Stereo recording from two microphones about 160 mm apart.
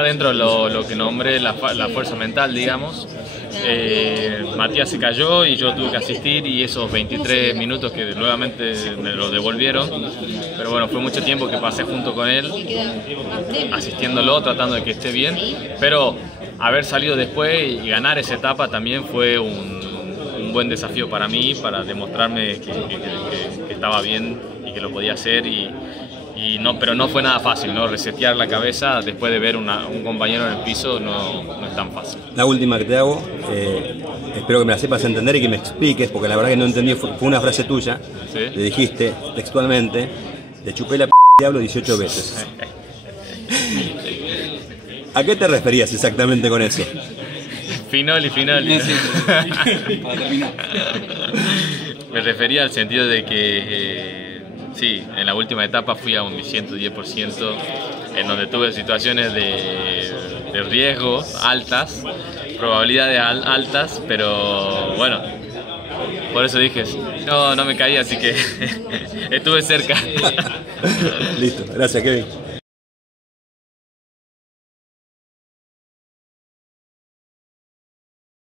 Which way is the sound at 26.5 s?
Centre (ahead or behind).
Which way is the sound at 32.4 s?
35° right (ahead or behind).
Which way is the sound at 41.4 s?
35° right (ahead or behind).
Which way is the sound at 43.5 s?
35° right (ahead or behind).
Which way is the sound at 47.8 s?
5° left (ahead or behind).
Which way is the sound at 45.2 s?
30° right (ahead or behind).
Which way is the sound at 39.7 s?
30° right (ahead or behind).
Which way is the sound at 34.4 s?
35° right (ahead or behind).